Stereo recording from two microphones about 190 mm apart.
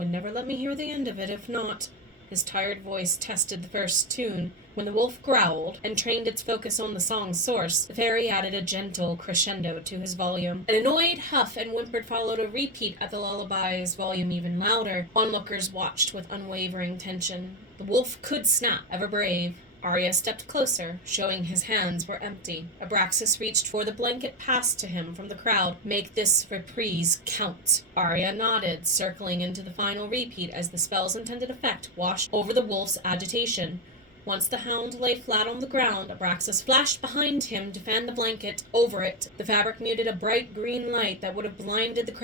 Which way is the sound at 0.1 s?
45° right (ahead or behind).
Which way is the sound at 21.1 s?
45° right (ahead or behind).